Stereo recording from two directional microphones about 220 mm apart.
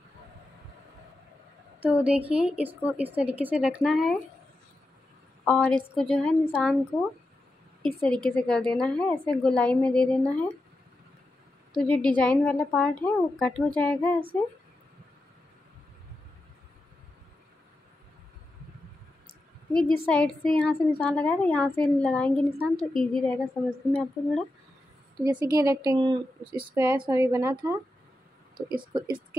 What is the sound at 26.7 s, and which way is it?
Speech, 10° right (ahead or behind).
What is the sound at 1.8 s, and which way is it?
A woman's voice, 5° right (ahead or behind).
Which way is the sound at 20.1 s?
5° left (ahead or behind).